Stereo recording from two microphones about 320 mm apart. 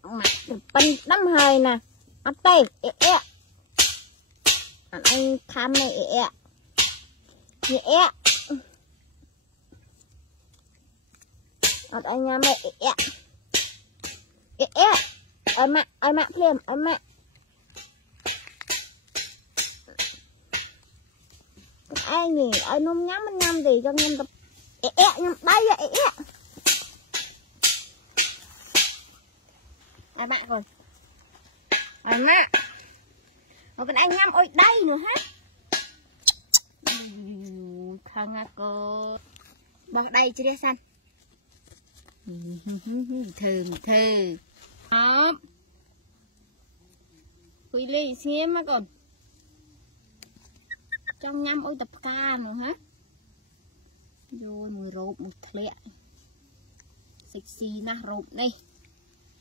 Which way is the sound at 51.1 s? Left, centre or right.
Centre.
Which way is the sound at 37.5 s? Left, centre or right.
Right.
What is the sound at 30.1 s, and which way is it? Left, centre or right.
Speech, centre.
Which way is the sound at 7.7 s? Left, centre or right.
Centre.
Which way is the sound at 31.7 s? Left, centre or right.
Right.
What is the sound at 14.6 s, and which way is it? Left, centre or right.
Speech, centre.